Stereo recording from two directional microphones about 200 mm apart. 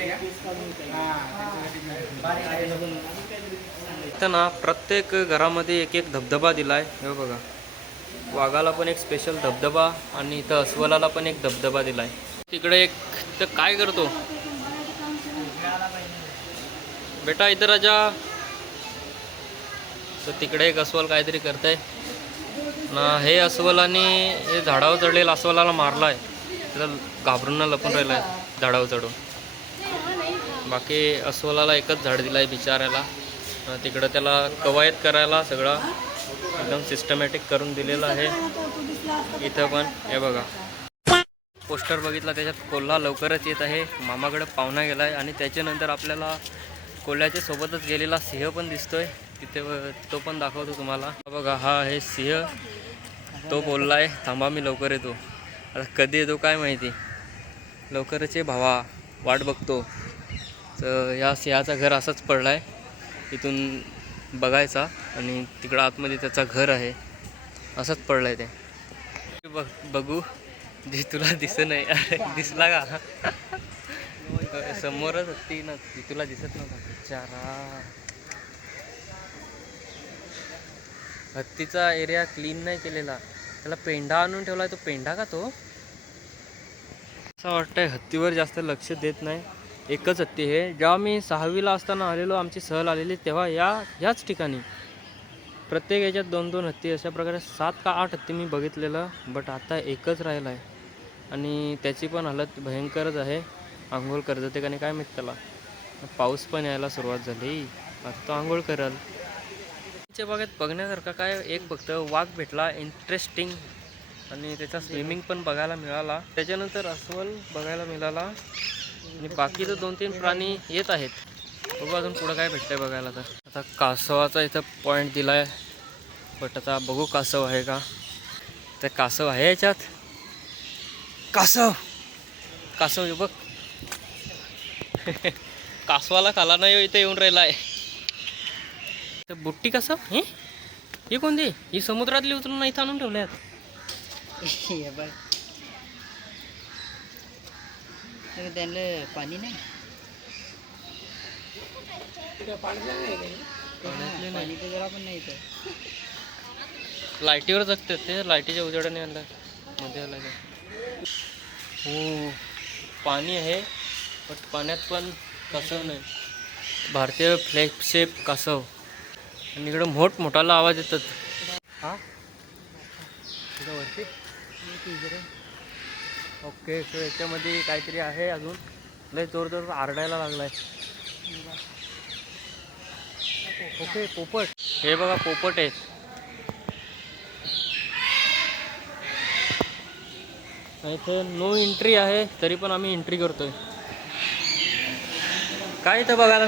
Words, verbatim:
इथं ना प्रत्येक घरामध्ये एक एक धबधबा दिलाय. हे बघा, वाघाला पण एक स्पेशल धबधबा आणि इथं अस्वलाला पण एक धबधबा दिलाय. तिकडे एक तर काय करतो बेटा, इधर आजा. तर तिकडे एक अस्वल काहीतरी करताय ना. हे अस्वलाने हे झाडावर चढलेलं अस्वलाला मारलाय. त्याला घाबरून लपून राहिलाय झाडावर चढून. बाकी अस्वलाला एकच झाड दिलाय बिचाऱ्याला. तिकडं त्याला कवायत करायला सगळं एकदम सिस्टमॅटिक करून दिलेलं आहे. इथं पण हे बघा पोस्टर बघितला, त्याच्यात कोल्हा लवकरच येत आहे. मामाकडे पाहुणा गेला आहे आणि त्याच्यानंतर आपल्याला कोल्ह्याच्या सोबतच गेलेला सिंह पण दिसतोय तिथे. तो पण दाखवतो तुम्हाला. बघा, हा आहे सिंह. तो बोलला आहे थांबा मी लवकर येतो. आता कधी येतो काय माहिती. लवकरच ये भावा, वाट बघतो. तर या सिंहाचं घर असंच पडलं आहे. इथून बघायचा आणि तिकडं आतमध्ये त्याचं घर आहे. असंच पडलं आहे ते. बघ बघू जे तुला दिसत नाही. अरे दिसला का? समोरच होती ना ती, तुला दिसत नव्हता बिचारा. हत्तीचा एरिया क्लीन नाही केलेला. त्याला पेंढा आणून ठेवला आहे. तो पेंढा का तो? असं वाटतंय हत्तीवर जास्त लक्ष देत नाही. एकच हत्ती आहे. जेव्हा मी सहावीला असताना आलेलो, आमची सहल आलेली, तेव्हा या याच ठिकाणी प्रत्येक याच्यात दोन दोन हत्ती अशा प्रकारे सात का आठ हत्ती मी बघितलेलं. बट आता एकच राहिला आहे आणि त्याची पण हालत भयंकरच आहे. आंघोळ करते का नाही काय माहीत त्याला. पाऊस पण यायला सुरुवात झाली. आता तो आंघोळ करल. त्याच्या बागेत बघण्यासारखं काय एक फक्त वाघ भेटला इंटरेस्टिंग आणि त्याचा स्विमिंग पण बघायला मिळाला. त्याच्यानंतर अस्वल बघायला मिळाला आणि बाकीचं दोन तीन प्राणी येत आहेत. बघू अजून पुढं काय भेटतंय बघायला. तर आता कासवाचा इथं पॉईंट दिला आहे. बट आता बघू कासव आहे का. तर कासव आहे याच्यात. कासव कासव हे बघ. कासवाला खाला नाही इथे येऊन राहिला आहे. तर बुट्टी कासव हे हे कोणती? ही समुद्रातली उतरून इथं आणून ठेवल्यात. त्यांना पाणी नाही. लाईटीवर जगतात ते. लाईटीच्या उजेडाने आणला मध्ये आला. हो पाणी आहे बट पाण्यात पण कासव नाही. भारतीय फ्लॅगशिप कासव. आणि इकडं मोठमोठाला आवाज येतात. हा वरती ओके. सो याच्यामध्ये काहीतरी आहे अजून. लय जोर जोर आरडायला लागलाय. ओके पोपट. हे बघा पोपट आहेत. इथे नो एंट्री आहे तरी पण आम्ही एंट्री करतोय. काय इथं बघायला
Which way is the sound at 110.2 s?
Centre (ahead or behind).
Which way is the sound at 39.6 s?
Centre (ahead or behind).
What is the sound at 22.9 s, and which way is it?
A man's voice, centre (ahead or behind).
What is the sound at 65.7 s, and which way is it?
Speech, 10° right (ahead or behind).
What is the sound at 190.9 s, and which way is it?
Speech, 25° left (ahead or behind).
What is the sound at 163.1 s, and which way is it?
Speech, 5° right (ahead or behind).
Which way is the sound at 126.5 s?
20° left (ahead or behind).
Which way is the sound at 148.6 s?
35° left (ahead or behind).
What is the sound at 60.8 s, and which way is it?
Speech, 15° right (ahead or behind).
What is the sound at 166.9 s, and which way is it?
Speech, 5° left (ahead or behind).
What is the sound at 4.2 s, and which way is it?
A man's voice, centre (ahead or behind).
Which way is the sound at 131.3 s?
15° left (ahead or behind).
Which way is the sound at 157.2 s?
5° left (ahead or behind).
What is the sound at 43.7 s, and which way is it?
Speech, 10° right (ahead or behind).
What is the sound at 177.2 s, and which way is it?
Speech, 5° right (ahead or behind).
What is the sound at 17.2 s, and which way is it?
A man's voice, centre (ahead or behind).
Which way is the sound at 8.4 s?
10° right (ahead or behind).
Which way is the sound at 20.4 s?
Centre (ahead or behind).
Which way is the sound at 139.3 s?
5° left (ahead or behind).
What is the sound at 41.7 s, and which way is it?
Speech, 10° right (ahead or behind).